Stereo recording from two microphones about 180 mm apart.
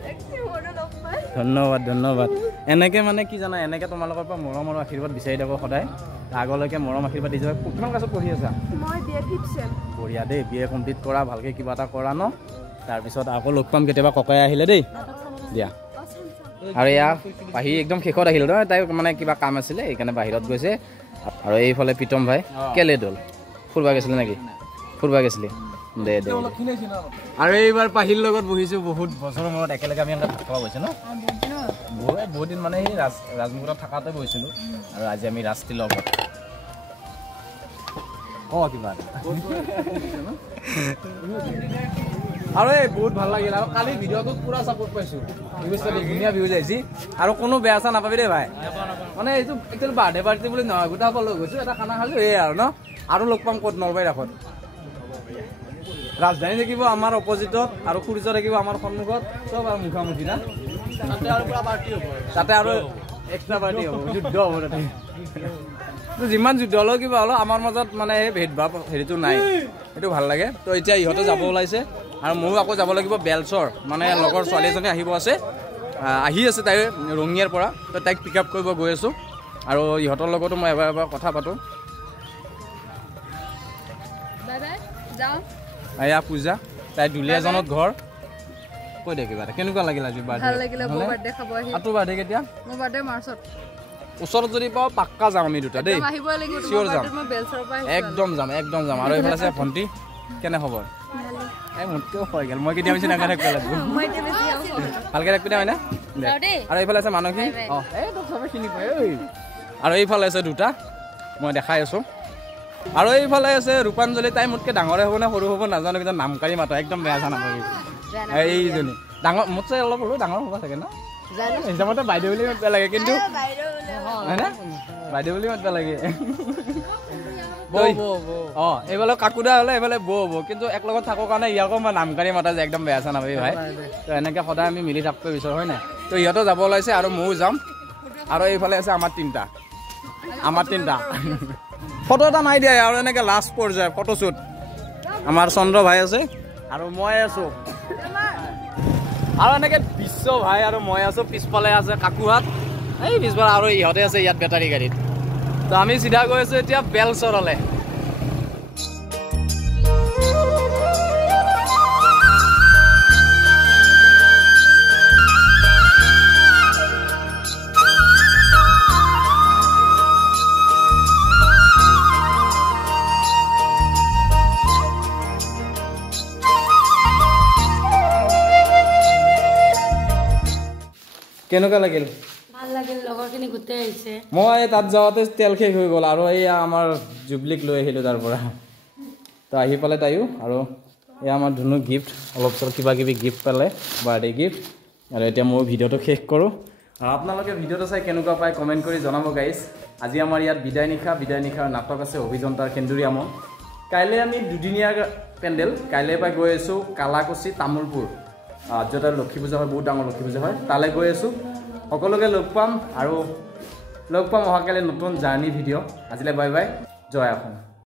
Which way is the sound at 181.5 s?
10° left (ahead or behind).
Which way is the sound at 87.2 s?
Centre (ahead or behind).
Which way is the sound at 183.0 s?
5° left (ahead or behind).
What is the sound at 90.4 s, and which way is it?
Speech, 15° left (ahead or behind).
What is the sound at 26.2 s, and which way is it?
A man's voice, 25° left (ahead or behind).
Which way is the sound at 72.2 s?
Centre (ahead or behind).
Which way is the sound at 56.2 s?
15° right (ahead or behind).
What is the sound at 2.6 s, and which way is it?
Speech, 65° left (ahead or behind).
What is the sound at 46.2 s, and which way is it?
A man's voice, 20° right (ahead or behind).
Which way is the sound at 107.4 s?
10° left (ahead or behind).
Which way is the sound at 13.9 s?
40° left (ahead or behind).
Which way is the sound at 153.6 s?
50° right (ahead or behind).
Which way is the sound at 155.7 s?
10° right (ahead or behind).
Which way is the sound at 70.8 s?
35° left (ahead or behind).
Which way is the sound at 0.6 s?
15° left (ahead or behind).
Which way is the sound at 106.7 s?
15° right (ahead or behind).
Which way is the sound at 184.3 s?
25° left (ahead or behind).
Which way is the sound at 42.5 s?
15° right (ahead or behind).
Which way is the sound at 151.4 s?
5° left (ahead or behind).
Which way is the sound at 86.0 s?
Centre (ahead or behind).